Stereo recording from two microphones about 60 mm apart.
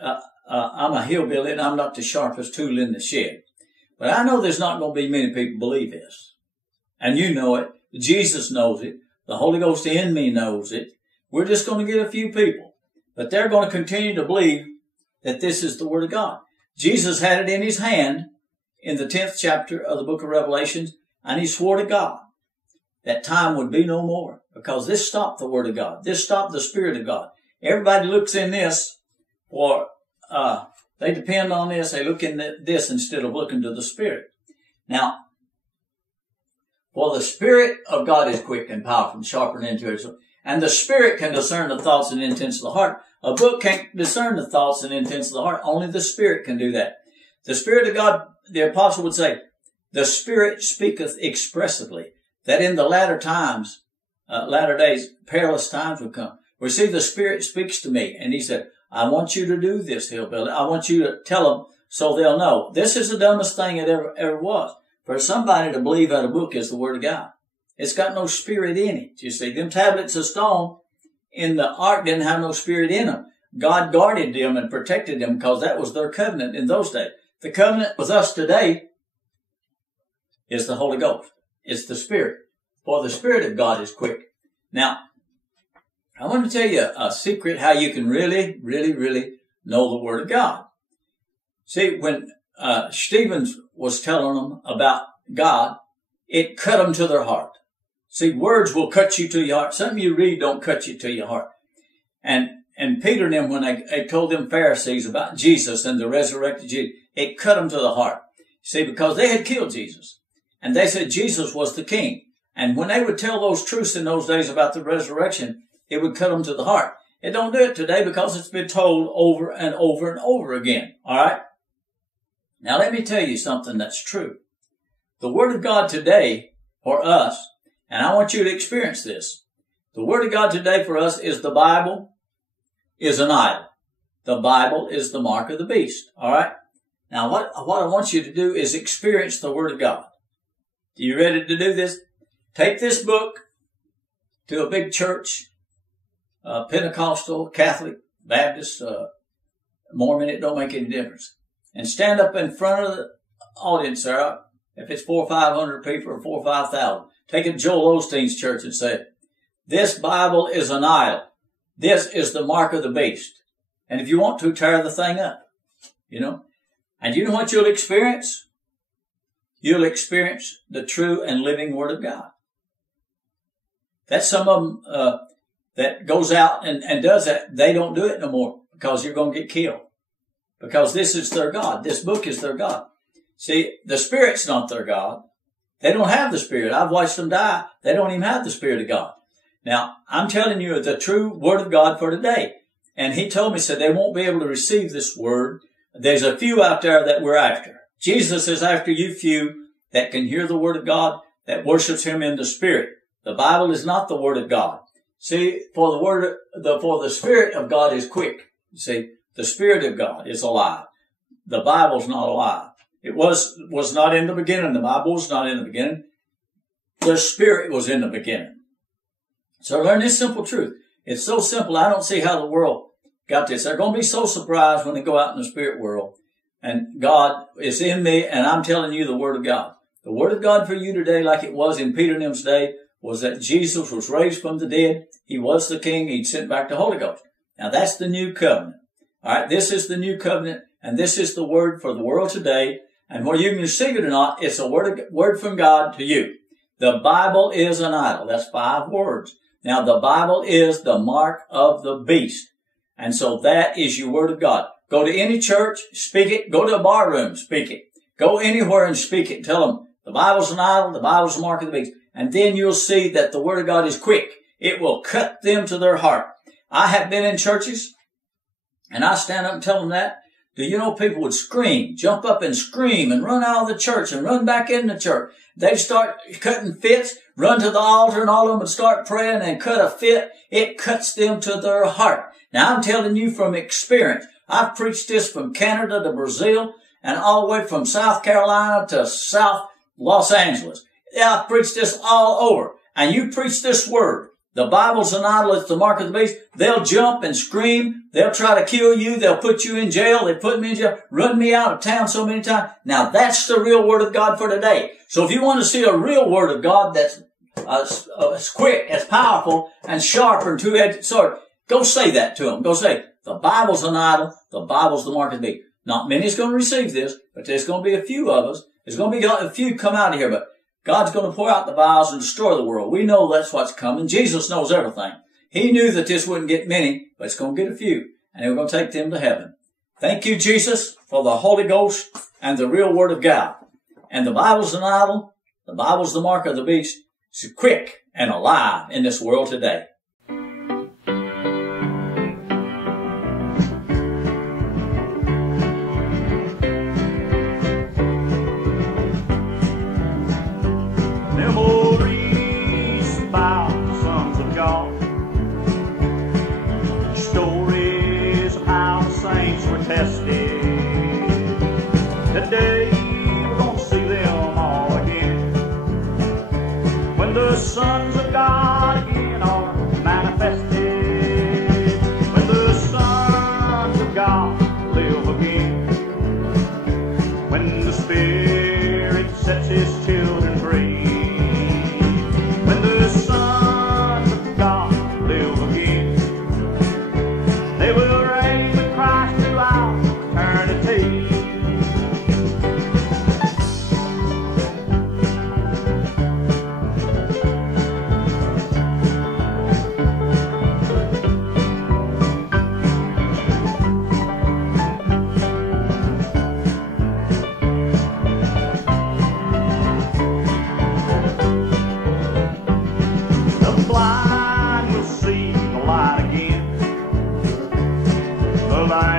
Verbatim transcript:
uh, uh, I'm a hillbilly and I'm not the sharpest tool in the shed. But I know there's not going to be many people believe this. And you know it. Jesus knows it. The Holy Ghost in me knows it. We're just going to get a few people. But they're going to continue to believe that this is the Word of God. Jesus had it in his hand in the tenth chapter of the book of Revelation, and he swore to God that time would be no more, because this stopped the Word of God. This stopped the Spirit of God. Everybody looks in this for, uh, they depend on this. They look in this instead of looking to the Spirit. Now, for the Spirit of God is quick and powerful and sharper than two-edged sword, and the Spirit can discern the thoughts and intents of the heart. A book can't discern the thoughts and intents of the heart. Only the Spirit can do that. The Spirit of God, the apostle would say, the Spirit speaketh expressively, that in the latter times, uh, latter days, perilous times would come. We see the Spirit speaks to me, and he said, I want you to do this, hillbilly. I want you to tell them so they'll know. This is the dumbest thing it ever, ever was. For somebody to believe that a book is the Word of God. It's got no spirit in it. You see, them tablets of stone in the ark didn't have no spirit in them. God guarded them and protected them because that was their covenant in those days. The covenant with us today is the Holy Ghost. It's the Spirit. For the Spirit of God is quick. Now, I want to tell you a secret how you can really, really, really know the Word of God. See, when uh, Stephen was telling them about God, it cut them to their heart. See, words will cut you to your heart. Something you read don't cut you to your heart. And and Peter and them, when they, they told them Pharisees about Jesus and the resurrected Jesus, it cut them to the heart. See, because they had killed Jesus. And they said Jesus was the king. And when they would tell those truths in those days about the resurrection, it would cut them to the heart. It don't do it today because it's been told over and over and over again. All right? Now, let me tell you something that's true. The Word of God today for us, and I want you to experience this. The Word of God today for us is the Bible is an idol. The Bible is the mark of the beast. All right? Now, what, what I want you to do is experience the Word of God. Are you ready to do this? Take this book to a big church, uh, Pentecostal, Catholic, Baptist, uh, Mormon, it don't make any difference. And stand up in front of the audience there. If it's four or five hundred people or four or five thousand. Take it to Joel Osteen's church and say, this Bible is an idol. This is the mark of the beast. And if you want to, tear the thing up. You know? And you know what you'll experience? You'll experience the true and living Word of God. That's some of them uh, that goes out and, and does that. They don't do it no more because you're going to get killed. Because this is their God. This book is their God. See, the Spirit's not their God. They don't have the Spirit. I've watched them die. They don't even have the Spirit of God. Now, I'm telling you the true Word of God for today. And he told me, said they won't be able to receive this Word. There's a few out there that we're after. Jesus is after you few that can hear the Word of God, that worships Him in the Spirit. The Bible is not the Word of God. See, for the Word, the, for the Spirit of God is quick. You see, the Spirit of God is alive. The Bible's not alive. It was, was not in the beginning. The Bible was not in the beginning. The Spirit was in the beginning. So learn this simple truth. It's so simple, I don't see how the world got this. They're going to be so surprised when they go out in the spirit world. And God is in me, and I'm telling you the Word of God. The Word of God for you today, like it was in Peter and them's day, was that Jesus was raised from the dead. He was the King. He'd sent back the Holy Ghost. Now that's the new covenant. All right, this is the new covenant, and this is the word for the world today. And whether you can receive it or not, it's a word, of, word from God to you. The Bible is an idol. That's five words. Now the Bible is the mark of the beast. And so that is your Word of God. Go to any church, speak it. Go to a bar room, speak it. Go anywhere and speak it. Tell them the Bible's an idol, the Bible's the mark of the beast. And then you'll see that the Word of God is quick. It will cut them to their heart. I have been in churches, and I stand up and tell them that. Do you know people would scream, jump up and scream and run out of the church and run back in the church. They'd start cutting fits, run to the altar, and all of them would start praying and cut a fit. It cuts them to their heart. Now, I'm telling you from experience. I've preached this from Canada to Brazil and all the way from South Carolina to South Los Angeles. Yeah, I've preached this all over. And you preach this word. The Bible's an idol. It's the mark of the beast. They'll jump and scream. They'll try to kill you. They'll put you in jail. They put me in jail. Run me out of town so many times. Now, that's the real Word of God for today. So if you want to see a real Word of God that's uh, uh, quick, as powerful, and sharp and two-edged sword, go say that to them. Go say, the Bible's an idol. The Bible's the mark of the beast. Not many is going to receive this, but there's going to be a few of us. There's going to be a few come out of here, but God's going to pour out the vials and destroy the world. We know that's what's coming. Jesus knows everything. He knew that this wouldn't get many, but it's going to get a few, and we're going to take them to heaven. Thank you, Jesus, for the Holy Ghost and the real Word of God. And the Bible's an idol. The Bible's the mark of the beast. It's quick and alive in this world today. Today we're going to see them all again, when the sons of God again are manifested, when the sons of God live again, when the Spirit sets His children free, when the sons of God live again, they will reign with Christ throughout eternity.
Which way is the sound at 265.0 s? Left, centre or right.
Centre.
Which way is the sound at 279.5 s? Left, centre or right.
Centre.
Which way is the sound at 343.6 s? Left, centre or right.
Right.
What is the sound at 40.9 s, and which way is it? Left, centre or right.
Speech, centre.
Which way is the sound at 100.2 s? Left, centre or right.
Right.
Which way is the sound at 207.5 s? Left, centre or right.
Right.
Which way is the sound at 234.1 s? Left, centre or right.
Centre.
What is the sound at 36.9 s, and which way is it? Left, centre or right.
Speech, centre.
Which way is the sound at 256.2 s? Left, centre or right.
Centre.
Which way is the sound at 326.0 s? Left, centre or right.
Centre.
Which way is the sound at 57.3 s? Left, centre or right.
Centre.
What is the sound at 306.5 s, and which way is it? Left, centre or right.
Speech, right.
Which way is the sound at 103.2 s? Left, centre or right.
Centre.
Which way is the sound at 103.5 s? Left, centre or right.
Centre.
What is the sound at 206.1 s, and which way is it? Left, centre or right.
Speech, right.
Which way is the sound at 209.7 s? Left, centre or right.
Centre.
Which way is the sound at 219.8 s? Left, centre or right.
Centre.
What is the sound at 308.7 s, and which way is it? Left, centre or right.
Speech, right.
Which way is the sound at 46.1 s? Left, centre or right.
Centre.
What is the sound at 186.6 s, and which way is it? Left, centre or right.
Speech, centre.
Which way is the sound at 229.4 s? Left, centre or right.
Centre.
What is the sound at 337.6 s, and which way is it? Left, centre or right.
Speech, centre.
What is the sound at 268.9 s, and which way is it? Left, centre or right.
Speech, centre.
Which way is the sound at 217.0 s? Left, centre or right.
Centre.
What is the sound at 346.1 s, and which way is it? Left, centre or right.
Music, right.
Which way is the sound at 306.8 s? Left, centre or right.
Centre.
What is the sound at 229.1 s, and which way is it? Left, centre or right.
Speech, centre.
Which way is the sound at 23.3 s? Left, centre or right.
Centre.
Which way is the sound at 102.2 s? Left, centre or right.
Centre.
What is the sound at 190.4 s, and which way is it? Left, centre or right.
Speech, centre.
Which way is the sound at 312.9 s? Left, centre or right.
Right.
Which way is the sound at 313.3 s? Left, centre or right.
Centre.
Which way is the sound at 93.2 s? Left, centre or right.
Centre.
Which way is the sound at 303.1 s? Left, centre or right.
Centre.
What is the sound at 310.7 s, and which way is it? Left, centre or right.
Speech, centre.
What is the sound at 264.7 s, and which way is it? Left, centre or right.
Speech, right.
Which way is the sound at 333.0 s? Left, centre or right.
Centre.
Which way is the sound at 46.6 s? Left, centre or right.
Centre.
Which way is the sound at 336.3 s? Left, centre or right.
Right.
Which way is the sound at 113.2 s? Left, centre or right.
Centre.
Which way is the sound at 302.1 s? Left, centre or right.
Centre.